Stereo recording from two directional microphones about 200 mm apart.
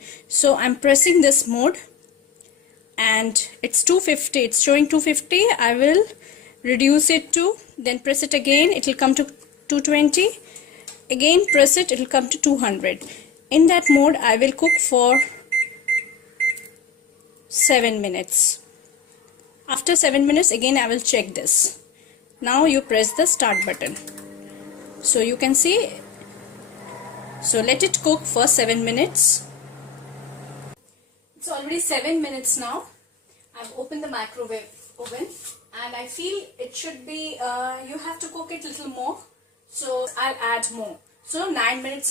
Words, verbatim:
So I'm pressing this mode and it's two fifty, it's showing two fifty. I will reduce it to, then press it again, it will come to two twenty, again press it, it will come to two hundred. In that mode I will cook for seven minutes. After seven minutes again I will check this. Now you press the start button. So you can see, so let it cook for seven minutes. It's already seven minutes now. I've opened the microwave oven and I feel it should be, uh, you have to cook it a little more. So I'll add more. So nine minutes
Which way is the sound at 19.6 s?
40° left (ahead or behind).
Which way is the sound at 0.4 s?
40° left (ahead or behind).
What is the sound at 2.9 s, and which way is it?
A woman's voice, 45° left (ahead or behind).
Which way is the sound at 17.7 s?
40° left (ahead or behind).